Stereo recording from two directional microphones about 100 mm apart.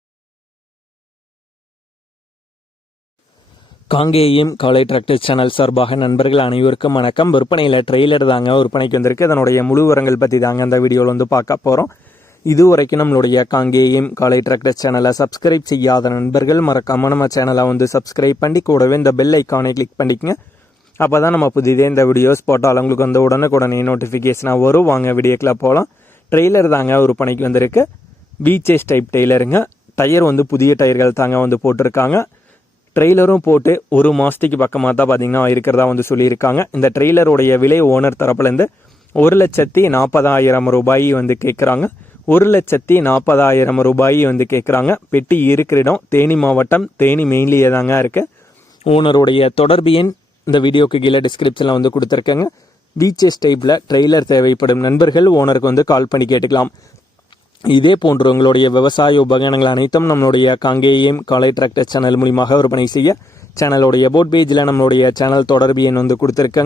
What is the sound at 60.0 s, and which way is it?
Speech, 25° left (ahead or behind).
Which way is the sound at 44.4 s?
25° left (ahead or behind).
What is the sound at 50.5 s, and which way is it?
Speech, 50° left (ahead or behind).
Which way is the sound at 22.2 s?
25° left (ahead or behind).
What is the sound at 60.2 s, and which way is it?
Speech, 50° left (ahead or behind).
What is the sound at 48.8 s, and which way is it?
Speech, 65° left (ahead or behind).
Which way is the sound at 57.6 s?
55° left (ahead or behind).